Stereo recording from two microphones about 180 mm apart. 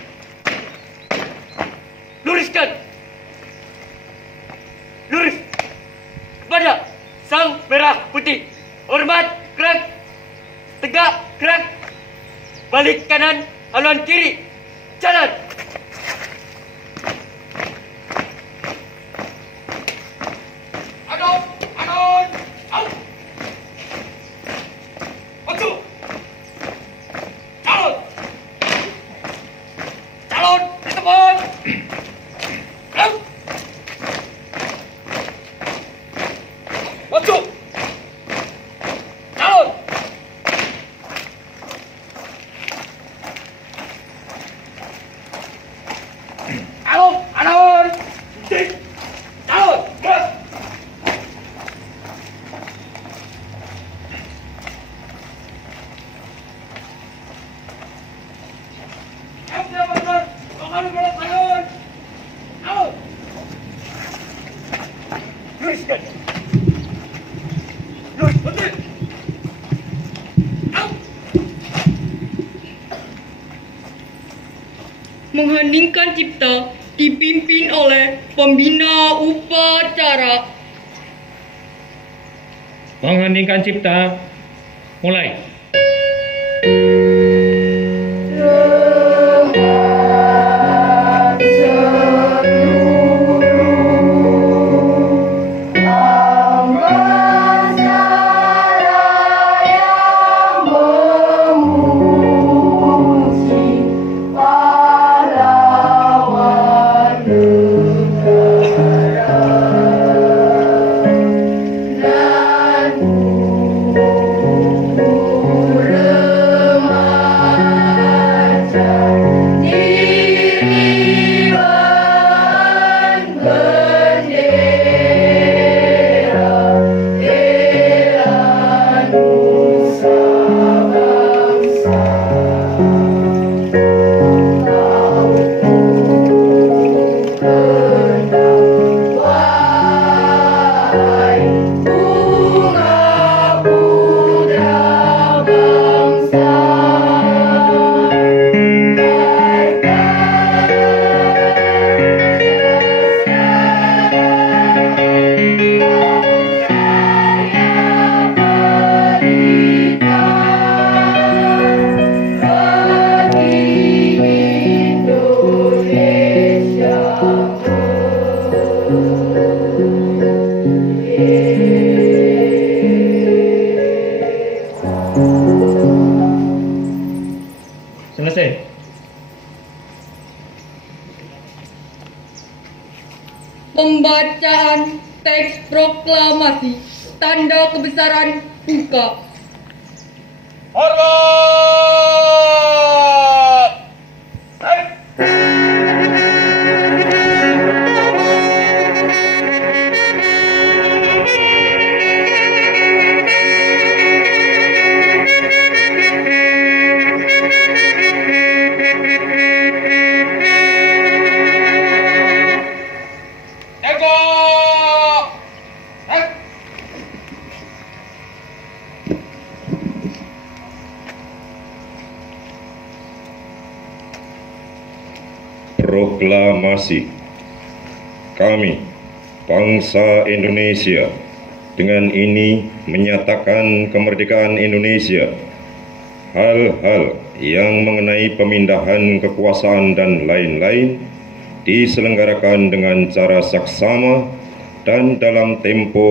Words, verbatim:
Luruskan! Lurus! Kepada Sang Merah Putih. Hormat, gerak! Tegak, gerak! Balik kanan, haluan kiri. Jalan! Anon! Anon! Out! Maju! Calon! Calon! Di depan! Out! Maju! Calon! Anon! Anon! Dik! Calon! Gerak! Luruskan! Lurus! Betul! Out! Mengheningkan cipta dipimpin oleh pembina upacara. Mengheningkan cipta mulai. Selesai. Pembacaan teks proklamasi tanda kebesaran buka. Hormat! Naik! Proklamasi. Kami, bangsa Indonesia, dengan ini menyatakan kemerdekaan Indonesia. Hal-hal yang mengenai pemindahan kekuasaan dan lain-lain diselenggarakan dengan cara saksama dan dalam tempo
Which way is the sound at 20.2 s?
15° right (ahead or behind).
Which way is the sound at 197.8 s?
Centre (ahead or behind).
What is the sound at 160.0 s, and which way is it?
Music, 35° left (ahead or behind).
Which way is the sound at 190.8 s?
15° right (ahead or behind).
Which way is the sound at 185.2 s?
30° left (ahead or behind).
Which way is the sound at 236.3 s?
60° right (ahead or behind).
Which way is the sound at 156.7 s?
30° left (ahead or behind).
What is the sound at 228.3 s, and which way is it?
A man's voice, 60° right (ahead or behind).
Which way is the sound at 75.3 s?
35° right (ahead or behind).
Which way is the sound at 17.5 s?
5° right (ahead or behind).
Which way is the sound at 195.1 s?
15° left (ahead or behind).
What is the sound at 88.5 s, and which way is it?
Chant, 30° right (ahead or behind).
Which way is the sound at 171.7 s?
55° left (ahead or behind).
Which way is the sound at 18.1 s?
10° right (ahead or behind).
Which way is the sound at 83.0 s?
45° right (ahead or behind).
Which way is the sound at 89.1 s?
15° right (ahead or behind).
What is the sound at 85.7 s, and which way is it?
Keyboard, 50° right (ahead or behind).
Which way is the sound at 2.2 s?
Centre (ahead or behind).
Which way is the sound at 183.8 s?
30° left (ahead or behind).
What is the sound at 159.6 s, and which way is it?
Music, 50° left (ahead or behind).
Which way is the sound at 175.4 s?
50° left (ahead or behind).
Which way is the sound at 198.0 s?
25° right (ahead or behind).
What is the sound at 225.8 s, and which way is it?
A man's voice, 55° right (ahead or behind).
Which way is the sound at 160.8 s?
55° left (ahead or behind).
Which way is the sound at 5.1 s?
Centre (ahead or behind).